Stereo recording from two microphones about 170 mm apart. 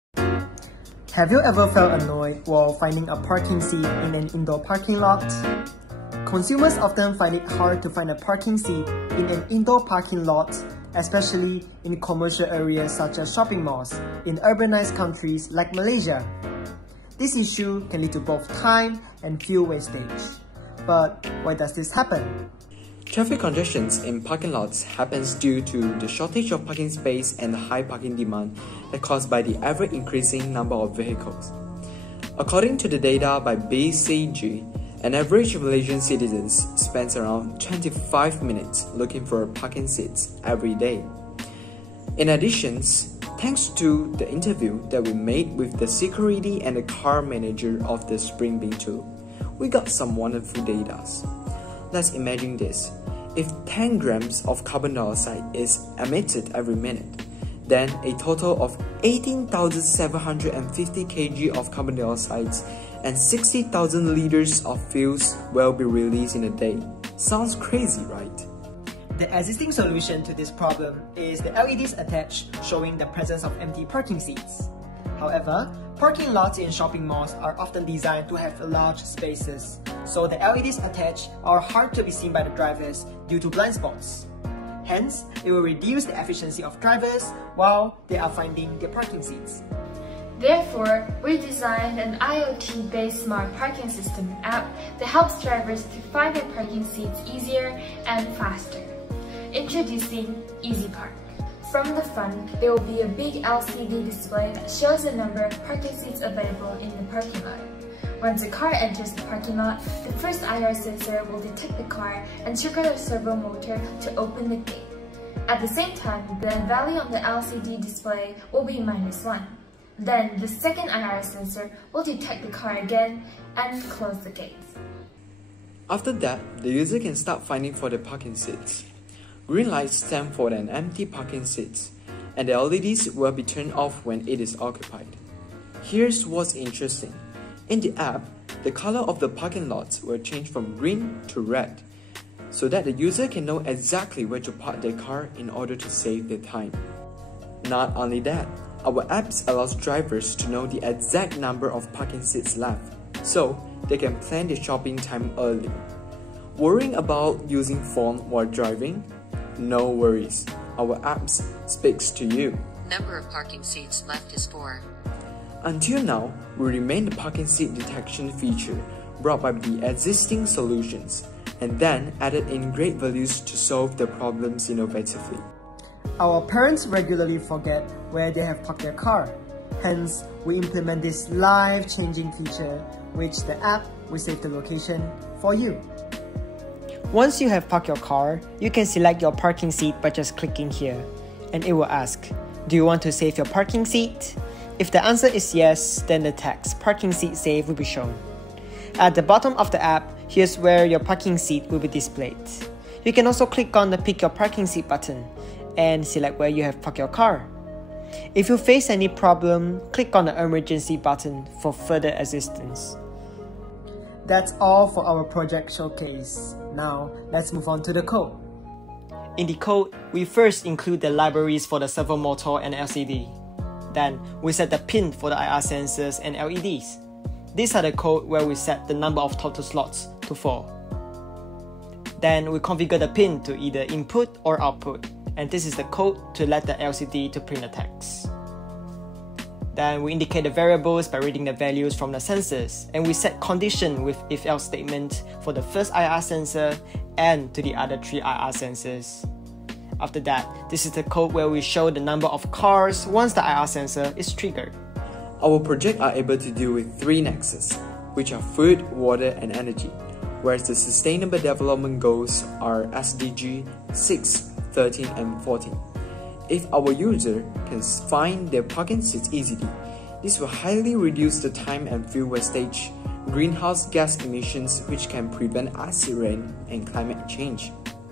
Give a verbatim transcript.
Have you ever felt annoyed while finding a parking seat in an indoor parking lot? Consumers often find it hard to find a parking seat in an indoor parking lot, especially in commercial areas such as shopping malls in urbanized countries like Malaysia. This issue can lead to both time and fuel wastage. But why does this happen? Traffic congestions in parking lots happens due to the shortage of parking space and the high parking demand that caused by the ever-increasing number of vehicles. According to the data by B C G, an average Malaysian citizen spends around twenty-five minutes looking for parking seats every day. In addition, thanks to the interview that we made with the security and the car manager of the Springbin tool, we got some wonderful data. Let's imagine this. If ten grams of carbon dioxide is emitted every minute, then a total of eighteen thousand seven hundred fifty kilograms of carbon dioxide and sixty thousand liters of fuels will be released in a day. Sounds crazy, right? The existing solution to this problem is the L E Ds attached showing the presence of empty parking seats. However, parking lots in shopping malls are often designed to have large spaces, so the L E Ds attached are hard to be seen by the drivers due to blind spots. Hence, it will reduce the efficiency of drivers while they are finding their parking seats. Therefore, we designed an IoT-based smart parking system app that helps drivers to find their parking seats easier and faster. Introducing EasyPark. From the front, there will be a big L C D display that shows the number of parking seats available in the parking lot. Once a car enters the parking lot, the first I R sensor will detect the car and trigger the servo motor to open the gate. At the same time, the value on the L C D display will be minus one. Then, the second I R sensor will detect the car again and close the gates. After that, the user can start finding for the parking seats. Green lights stand for an empty parking seat, and the L E Ds will be turned off when it is occupied. Here's what's interesting. In the app, the color of the parking lots will change from green to red, so that the user can know exactly where to park their car in order to save their time. Not only that, our apps allows drivers to know the exact number of parking seats left, so they can plan their shopping time early. Worrying about using phone while driving? No worries, our apps speaks to you. Number of parking seats left is four. Until now, we remain the parking seat detection feature brought by the existing solutions, and then added in great values to solve the problems innovatively. Our parents regularly forget where they have parked their car. Hence, we implement this life-changing feature, which the app will save the location for you. Once you have parked your car, you can select your parking seat by just clicking here. And it will ask, do you want to save your parking seat? If the answer is yes, then the text parking seat save will be shown. At the bottom of the app, here's where your parking seat will be displayed. You can also click on the pick your parking seat button and select where you have parked your car. If you face any problem, click on the emergency button for further assistance. That's all for our project showcase. Now, let's move on to the code. In the code, we first include the libraries for the servo motor and L C D. Then, we set the pin for the I R sensors and L E Ds. These are the code where we set the number of total slots to four. Then, we configure the pin to either input or output, and this is the code to let the L C D to print the text. Then we indicate the variables by reading the values from the sensors, and we set condition with if-else statement for the first I R sensor and to the other three I R sensors. After that, this is the code where we show the number of cars once the I R sensor is triggered. Our project are able to deal with three nexus, which are food, water, and energy, whereas the Sustainable Development Goals are S D G six, thirteen, and fourteen. If our user can find their parking seats easily, this will highly reduce the time and fuel wastage, greenhouse gas emissions, which can prevent acid rain and climate change.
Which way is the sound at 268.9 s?
55° left (ahead or behind).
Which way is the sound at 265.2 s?
10° left (ahead or behind).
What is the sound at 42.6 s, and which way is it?
A man's voice, 55° left (ahead or behind).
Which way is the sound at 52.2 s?
Centre (ahead or behind).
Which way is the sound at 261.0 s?
10° left (ahead or behind).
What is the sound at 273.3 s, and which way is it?
Speech, 10° left (ahead or behind).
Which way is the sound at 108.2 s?
15° left (ahead or behind).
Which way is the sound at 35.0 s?
10° left (ahead or behind).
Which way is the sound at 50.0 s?
15° left (ahead or behind).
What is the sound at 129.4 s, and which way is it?
A man's voice, 5° left (ahead or behind).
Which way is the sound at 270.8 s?
10° left (ahead or behind).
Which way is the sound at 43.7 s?
10° left (ahead or behind).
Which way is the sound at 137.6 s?
5° left (ahead or behind).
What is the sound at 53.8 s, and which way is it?
Speech, 15° left (ahead or behind).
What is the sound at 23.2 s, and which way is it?
Speech, 15° left (ahead or behind).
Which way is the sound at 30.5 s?
10° left (ahead or behind).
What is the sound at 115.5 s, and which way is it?
A woman's voice, 20° left (ahead or behind).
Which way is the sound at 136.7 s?
55° left (ahead or behind).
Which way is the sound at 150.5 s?
10° left (ahead or behind).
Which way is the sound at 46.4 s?
10° left (ahead or behind).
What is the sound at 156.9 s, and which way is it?
Speech, 10° left (ahead or behind).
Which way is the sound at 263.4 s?
55° left (ahead or behind).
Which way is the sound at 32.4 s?
10° left (ahead or behind).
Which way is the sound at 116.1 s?
20° left (ahead or behind).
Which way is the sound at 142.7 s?
5° left (ahead or behind).